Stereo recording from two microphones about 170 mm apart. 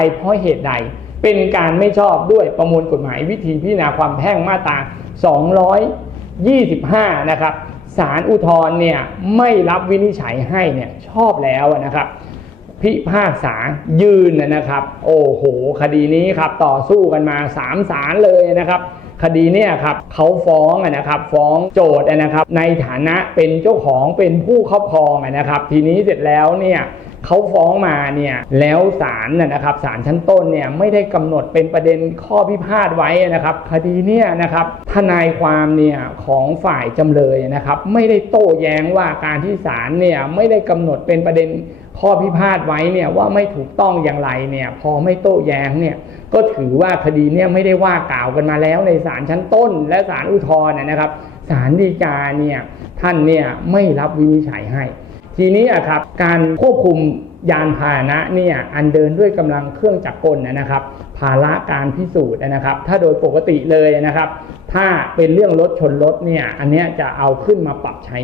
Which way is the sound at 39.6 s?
80° right.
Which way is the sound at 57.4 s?
90° right.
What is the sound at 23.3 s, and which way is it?
A man's voice, centre (ahead or behind).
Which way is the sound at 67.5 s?
Centre (ahead or behind).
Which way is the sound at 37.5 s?
75° right (ahead or behind).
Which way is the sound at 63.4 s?
20° right (ahead or behind).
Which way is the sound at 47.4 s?
85° right.